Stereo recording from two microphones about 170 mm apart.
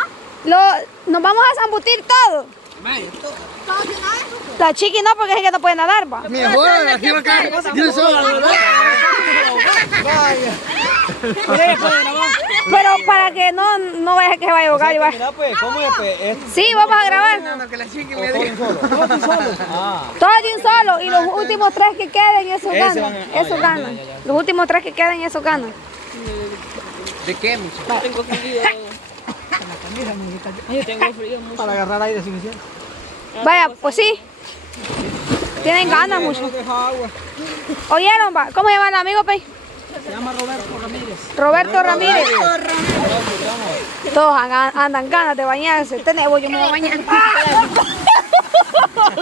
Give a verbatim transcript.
Lo, nos vamos a zambutir todo. La chiqui no, porque es que no puede nadar, va. Mejor, aquí va a caer. Yo solo. Pero para que no, no vaya que vaya a ahogar. Mira, pues, ¿cómo es, pues? Sí, vamos a grabar. Todos de un solo. Todos de un solo. Y los últimos tres que queden, esos ganan. Esos ganan. Los últimos tres que queden, esos ganan. ¿De qué, muchacho? Tengo frío. Yo tengo frío mucho. Para agarrar aire suficiente. Vaya, pues sí. Tienen ganas mucho. ¿Oyeron, va? ¿Cómo se llama el amigo, Pei? Se llama Roberto Ramírez. Roberto Ramírez. Todos andan ganas de bañarse. Tenemos, yo me voy a bañar.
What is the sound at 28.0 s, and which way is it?
Speech, 50° left (ahead or behind).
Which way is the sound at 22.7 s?
45° left (ahead or behind).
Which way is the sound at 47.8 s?
45° right (ahead or behind).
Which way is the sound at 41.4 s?
Centre (ahead or behind).